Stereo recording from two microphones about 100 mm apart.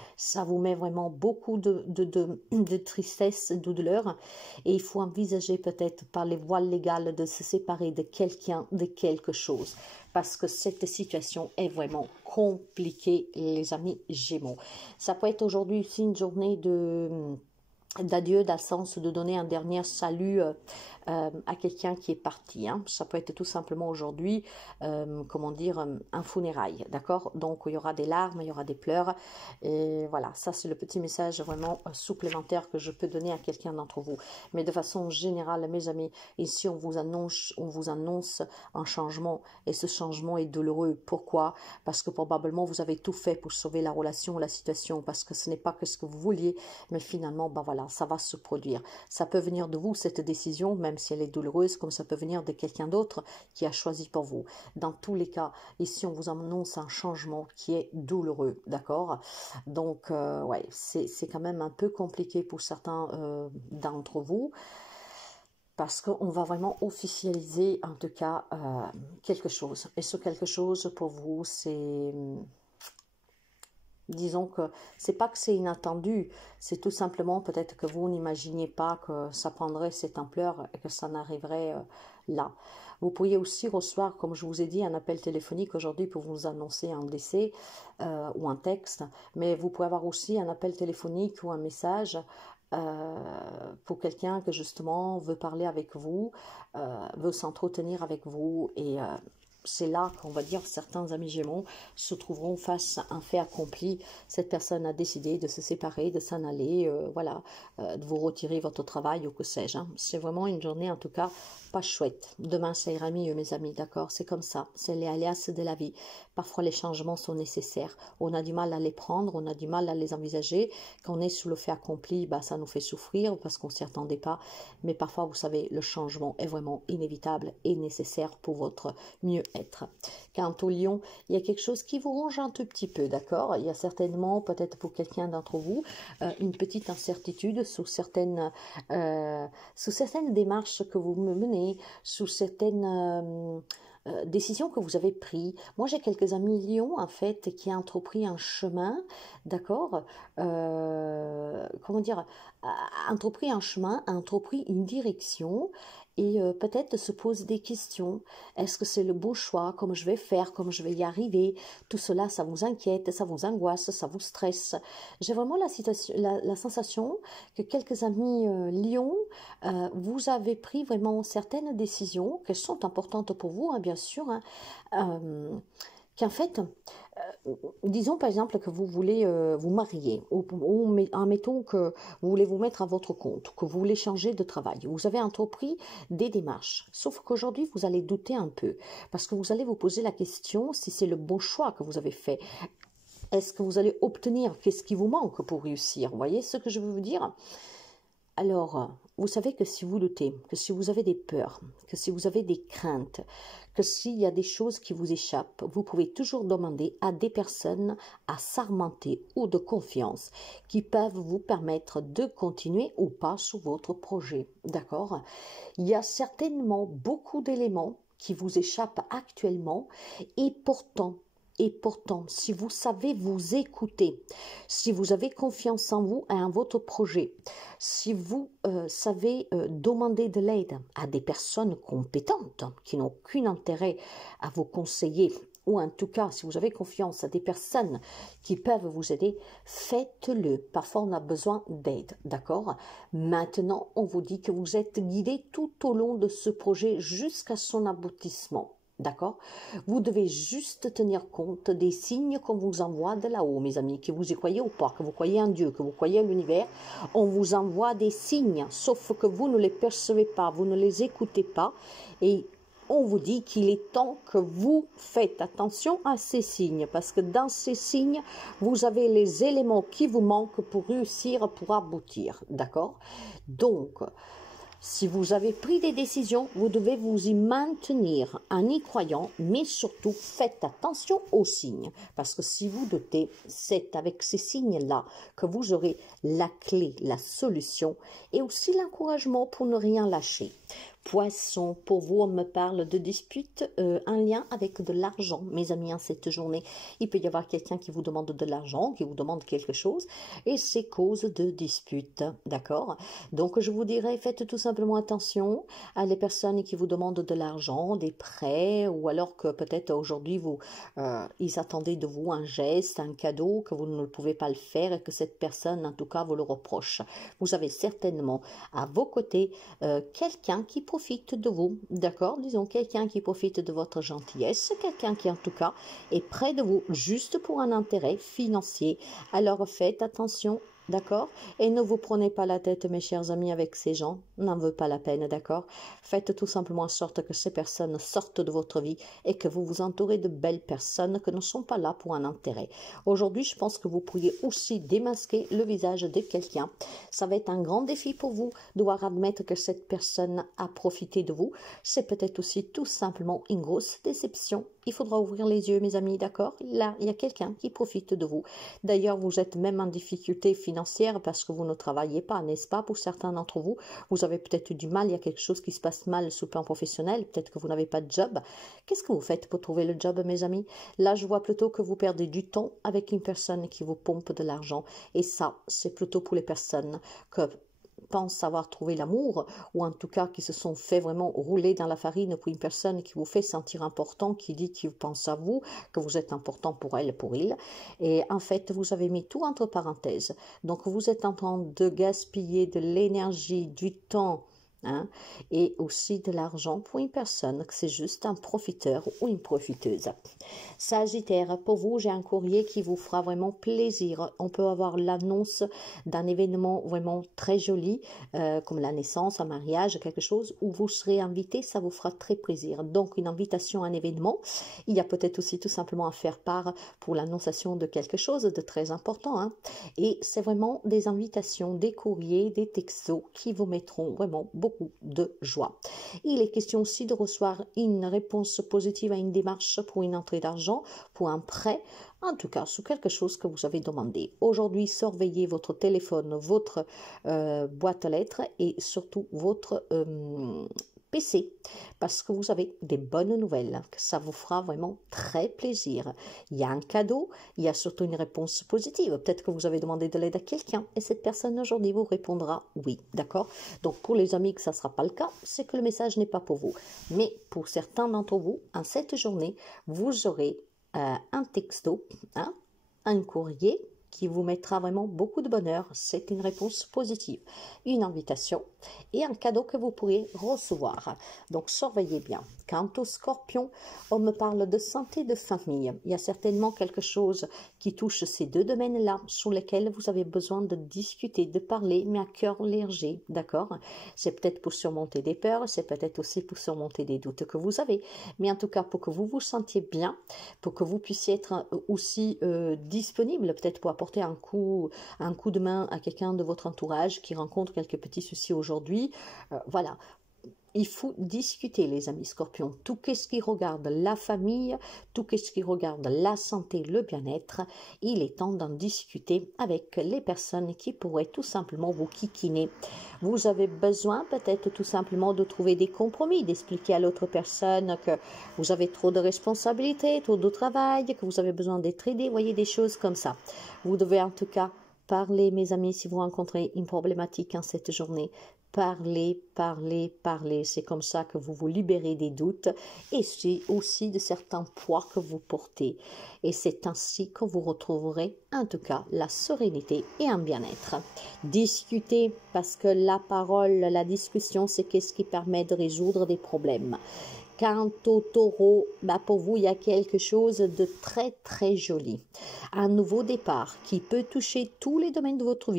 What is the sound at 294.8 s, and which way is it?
Speech, 25° left (ahead or behind).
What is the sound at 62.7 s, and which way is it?
Speech, 30° left (ahead or behind).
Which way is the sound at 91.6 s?
30° left (ahead or behind).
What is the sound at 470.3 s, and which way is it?
A woman's voice, 30° left (ahead or behind).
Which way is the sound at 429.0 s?
10° left (ahead or behind).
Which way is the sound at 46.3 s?
50° right (ahead or behind).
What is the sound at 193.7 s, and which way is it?
A woman's voice, centre (ahead or behind).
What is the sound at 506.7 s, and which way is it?
Speech, 15° left (ahead or behind).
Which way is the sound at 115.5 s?
5° left (ahead or behind).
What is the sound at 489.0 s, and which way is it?
Speech, 15° left (ahead or behind).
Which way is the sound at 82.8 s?
Centre (ahead or behind).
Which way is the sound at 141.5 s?
45° right (ahead or behind).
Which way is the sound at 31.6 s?
15° left (ahead or behind).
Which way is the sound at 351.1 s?
15° left (ahead or behind).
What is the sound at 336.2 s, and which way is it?
Speech, 5° right (ahead or behind).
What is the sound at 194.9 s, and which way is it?
Speech, 10° left (ahead or behind).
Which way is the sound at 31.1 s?
35° left (ahead or behind).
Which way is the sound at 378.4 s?
15° left (ahead or behind).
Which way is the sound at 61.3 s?
35° left (ahead or behind).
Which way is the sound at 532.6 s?
20° left (ahead or behind).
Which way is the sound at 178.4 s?
10° left (ahead or behind).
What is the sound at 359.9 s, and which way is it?
Speech, 55° right (ahead or behind).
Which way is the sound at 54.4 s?
25° left (ahead or behind).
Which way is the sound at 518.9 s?
15° left (ahead or behind).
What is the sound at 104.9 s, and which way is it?
A woman's voice, 40° right (ahead or behind).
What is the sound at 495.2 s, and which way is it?
A woman's voice, 20° left (ahead or behind).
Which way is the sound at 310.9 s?
30° left (ahead or behind).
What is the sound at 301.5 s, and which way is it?
Speech, 55° right (ahead or behind).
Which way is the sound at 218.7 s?
10° left (ahead or behind).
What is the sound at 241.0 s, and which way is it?
A woman's voice, 10° left (ahead or behind).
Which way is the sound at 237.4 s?
5° left (ahead or behind).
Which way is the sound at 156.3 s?
5° left (ahead or behind).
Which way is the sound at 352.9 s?
15° left (ahead or behind).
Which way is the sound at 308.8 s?
Centre (ahead or behind).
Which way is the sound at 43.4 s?
50° right (ahead or behind).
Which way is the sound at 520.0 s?
5° left (ahead or behind).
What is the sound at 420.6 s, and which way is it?
Speech, 20° left (ahead or behind).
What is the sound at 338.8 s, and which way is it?
Speech, 50° right (ahead or behind).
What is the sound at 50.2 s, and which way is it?
Speech, 60° right (ahead or behind).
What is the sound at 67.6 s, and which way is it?
Speech, 10° left (ahead or behind).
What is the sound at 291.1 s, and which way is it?
Speech, 55° left (ahead or behind).